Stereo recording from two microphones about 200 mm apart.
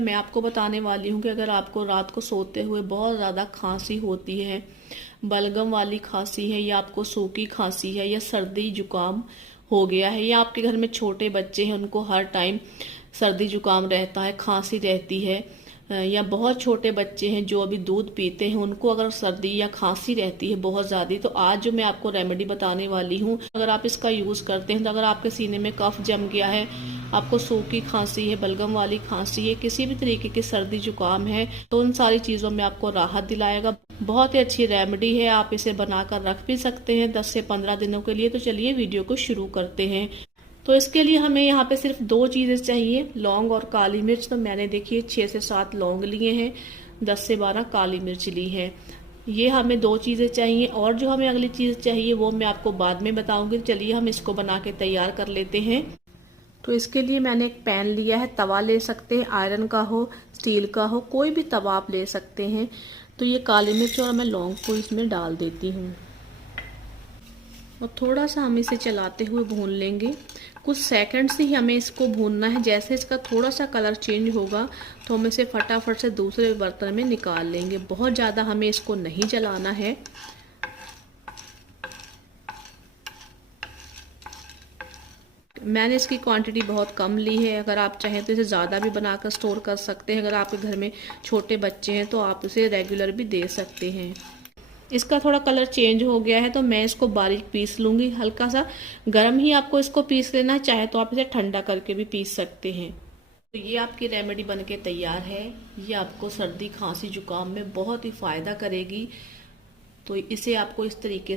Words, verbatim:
मैं आपको बताने वाली हूँ कि अगर आपको रात को सोते हुए बहुत ज़्यादा खांसी होती है, बलगम वाली खांसी है, या आपको सूखी खांसी है, या सर्दी जुकाम हो गया है, या आपके घर में छोटे बच्चे हैं उनको हर टाइम सर्दी जुकाम रहता है, खांसी रहती है, या बहुत छोटे बच्चे हैं जो अभी दूध पीते हैं उनको अगर सर्दी या खांसी रहती है बहुत ज़्यादा, तो आज जो मैं आपको रेमेडी बताने वाली हूँ अगर आप इसका यूज़ करते हैं तो अगर आपके सीने में कफ जम गया है, आपको सूखी खांसी है, बलगम वाली खांसी है, किसी भी तरीके की सर्दी जुकाम है, तो उन सारी चीज़ों में आपको राहत दिलाएगा। बहुत ही अच्छी रेमेडी है, आप इसे बनाकर रख भी सकते हैं दस से पंद्रह दिनों के लिए। तो चलिए वीडियो को शुरू करते हैं। तो इसके लिए हमें यहाँ पे सिर्फ दो चीज़ें चाहिए, लौंग और काली मिर्च। तो मैंने देखिए छः से सात लौंग लिए हैं, दस से बारह काली मिर्च ली है। ये हमें दो चीज़ें चाहिए, और जो हमें अगली चीज़ चाहिए वो मैं आपको बाद में बताऊंगी। चलिए हम इसको बना के तैयार कर लेते हैं। तो इसके लिए मैंने एक पैन लिया है, तवा ले सकते हैं, आयरन का हो, स्टील का हो, कोई भी तवा आप ले सकते हैं। तो ये काली मिर्च और मैं लौंग को इसमें डाल देती हूँ और थोड़ा सा हम इसे चलाते हुए भून लेंगे। कुछ सेकंड से ही हमें इसको भूनना है। जैसे इसका थोड़ा सा कलर चेंज होगा तो हम इसे फटाफट से दूसरे बर्तन में निकाल लेंगे। बहुत ज़्यादा हमें इसको नहीं जलाना है। मैंने इसकी क्वांटिटी बहुत कम ली है, अगर आप चाहें तो इसे ज़्यादा भी बनाकर स्टोर कर सकते हैं। अगर आपके घर में छोटे बच्चे हैं तो आप इसे रेगुलर भी दे सकते हैं। इसका थोड़ा कलर चेंज हो गया है तो मैं इसको बारीक पीस लूँगी। हल्का सा गर्म ही आपको इसको पीस लेना है, चाहे तो आप इसे ठंडा करके भी पीस सकते हैं। तो ये आपकी रेमेडी बनके तैयार है। ये आपको सर्दी खांसी जुकाम में बहुत ही फ़ायदा करेगी। तो इसे आपको इस तरीके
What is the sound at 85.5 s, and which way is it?
A woman's voice, 55° right (ahead or behind).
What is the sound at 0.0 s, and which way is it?
Speech, 40° right (ahead or behind).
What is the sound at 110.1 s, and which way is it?
A woman's voice, 40° right (ahead or behind).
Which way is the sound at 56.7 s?
15° right (ahead or behind).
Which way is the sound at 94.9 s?
35° right (ahead or behind).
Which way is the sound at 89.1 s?
55° right (ahead or behind).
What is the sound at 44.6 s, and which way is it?
A woman's voice, 40° right (ahead or behind).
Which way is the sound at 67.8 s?
55° right (ahead or behind).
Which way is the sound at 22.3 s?
35° right (ahead or behind).